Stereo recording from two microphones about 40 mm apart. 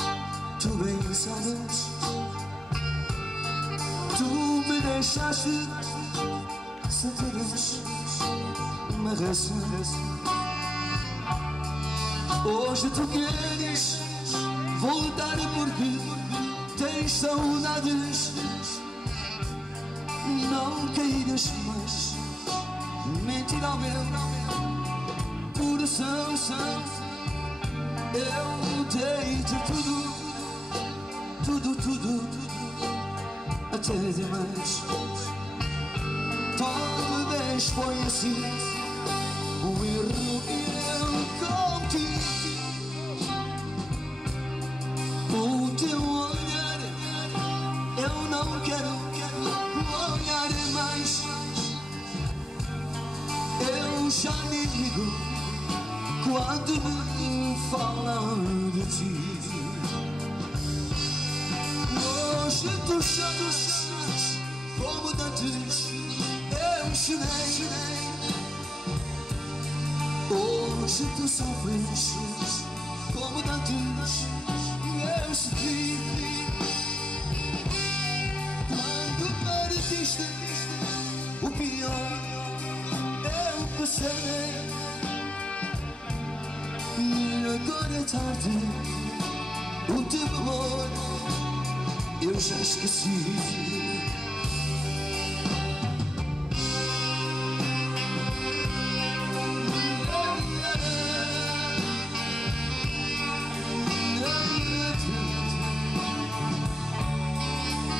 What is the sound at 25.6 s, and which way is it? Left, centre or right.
Music, centre.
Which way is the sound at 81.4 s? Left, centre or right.
Left.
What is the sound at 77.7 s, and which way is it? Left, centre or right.
Music, left.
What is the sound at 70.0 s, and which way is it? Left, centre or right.
Music, centre.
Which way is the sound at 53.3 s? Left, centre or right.
Centre.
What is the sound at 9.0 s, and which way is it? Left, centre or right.
Music, centre.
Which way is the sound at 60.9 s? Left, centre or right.
Centre.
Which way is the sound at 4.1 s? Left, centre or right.
Centre.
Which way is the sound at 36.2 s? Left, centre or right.
Centre.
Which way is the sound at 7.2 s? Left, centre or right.
Centre.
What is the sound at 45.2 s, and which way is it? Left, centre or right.
Music, centre.